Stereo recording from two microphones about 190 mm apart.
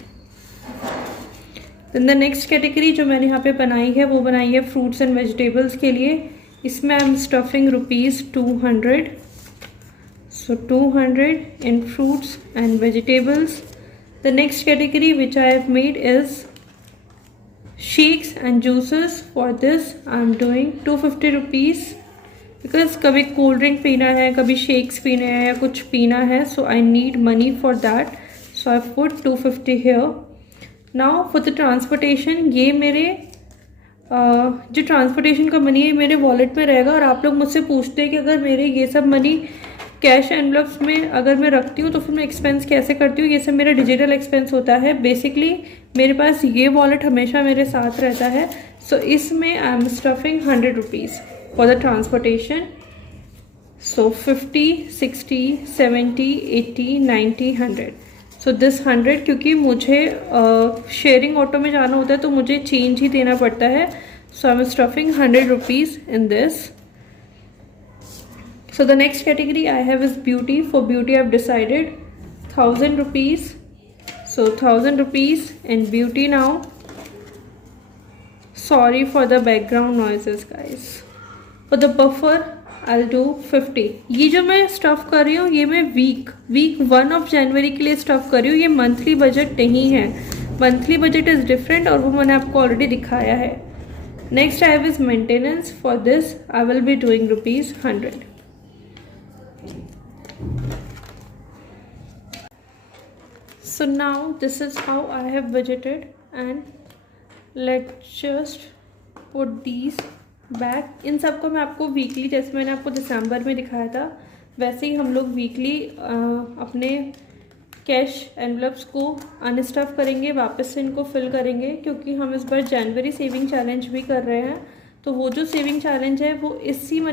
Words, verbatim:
The next category जो मैंने यहाँ पे बनाई है वो बनाई है फ्रूट्स एंड वेजिटेबल्स के लिए। इसमें I am stuffing rupees two hundred, so two hundred in fruits and vegetables. The next category which I have made is shakes and juices. For this I am doing to fifty rupees because कभी cold drink पीना है, कभी shakes पीने हैं या कुछ पीना है, सो I need money for that, so I put to fifty here. Now for the transportation, ये मेरे uh, जो ट्रांसपोर्टेशन का मनी है मेरे वॉलेट में रहेगा। और आप लोग मुझसे पूछते हैं कि अगर मेरे ये सब मनी कैश एनवलप्स में अगर मैं रखती हूँ तो फिर मैं एक्सपेंस कैसे करती हूँ। ये सब मेरा डिजिटल एक्सपेंस होता है। बेसिकली मेरे पास ये वॉलेट हमेशा मेरे साथ रहता है। सो so, इसमें I am stuffing hundred rupees for the transportation. So fifty, sixty, seventy, eighty, ninety, hundred. So this hundred, क्योंकि मुझे शेयरिंग uh, ऑटो में जाना होता है तो मुझे चेंज ही देना पड़ता है। सो I am stuffing hundred rupees in this. So the next category I have is beauty. For beauty I have decided thousand rupees, so thousand rupees in beauty now. Sorry for the background noises guys. For the buffer I'll do fifty. ये जो मैं stuff कर रही हूँ ये मैं week week one of January के लिए स्टफ कर रही हूँ। ये मंथली बजट नहीं है, मंथली बजट इज डिफरेंट और वो मैंने आपको ऑलरेडी दिखाया है। Next I have is maintenance. For this I will be doing rupees hundred. So now this is how I have budgeted and let's just put these back। इन सबको मैं आपको weekly, जैसे मैंने आपको दिसंबर में दिखाया था वैसे ही हम लोग वीकली अपने कैश एनवलप्स को अनस्टफ करेंगे, वापस से इनको फिल करेंगे, क्योंकि हम इस बार जनवरी सेविंग चैलेंज भी कर रहे हैं। तो वो जो सेविंग चैलेंज है वो इसी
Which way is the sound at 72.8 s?
65° left (ahead or behind).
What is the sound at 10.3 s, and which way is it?
A woman's voice, 70° left (ahead or behind).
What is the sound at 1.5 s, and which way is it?
A woman's voice, 65° left (ahead or behind).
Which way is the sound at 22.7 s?
65° left (ahead or behind).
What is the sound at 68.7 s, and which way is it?
A woman's voice, 65° left (ahead or behind).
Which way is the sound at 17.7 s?
65° left (ahead or behind).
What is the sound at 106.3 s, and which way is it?
A woman's voice, 65° left (ahead or behind).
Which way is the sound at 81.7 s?
70° left (ahead or behind).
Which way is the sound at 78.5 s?
65° left (ahead or behind).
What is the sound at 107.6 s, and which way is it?
A woman's voice, 65° left (ahead or behind).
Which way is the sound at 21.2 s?
65° left (ahead or behind).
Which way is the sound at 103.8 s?
65° left (ahead or behind).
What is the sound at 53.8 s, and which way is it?
A woman's voice, 65° left (ahead or behind).